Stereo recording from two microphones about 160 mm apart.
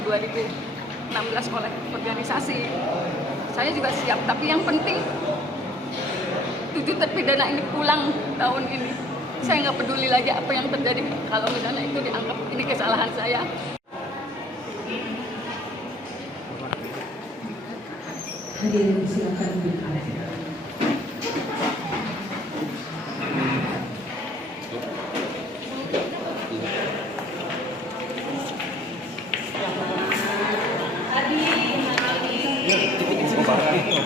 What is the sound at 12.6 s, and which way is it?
A woman's voice, 20° right (ahead or behind).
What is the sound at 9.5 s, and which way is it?
A woman's voice, 15° right (ahead or behind).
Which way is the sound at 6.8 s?
20° right (ahead or behind).